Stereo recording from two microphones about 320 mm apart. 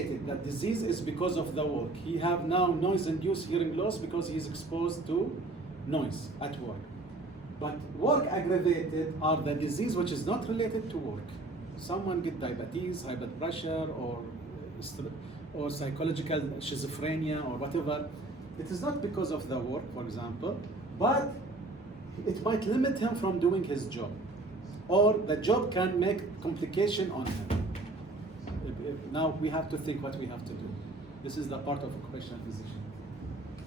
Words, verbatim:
That disease is because of the work. He have now noise-induced hearing loss because he is exposed to noise at work. But work-aggravated are the disease which is not related to work. Someone get diabetes, high blood pressure, or or psychological schizophrenia, or whatever. It is not because of the work, for example, but it might limit him from doing his job, or the job can make complication on him. If, if, now we have to think what we have to do. This is the part of occupational physician.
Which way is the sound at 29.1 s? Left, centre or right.
Centre.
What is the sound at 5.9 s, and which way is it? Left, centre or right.
A man's voice, centre.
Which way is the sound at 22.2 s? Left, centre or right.
Centre.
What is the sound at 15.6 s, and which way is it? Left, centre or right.
A man's voice, centre.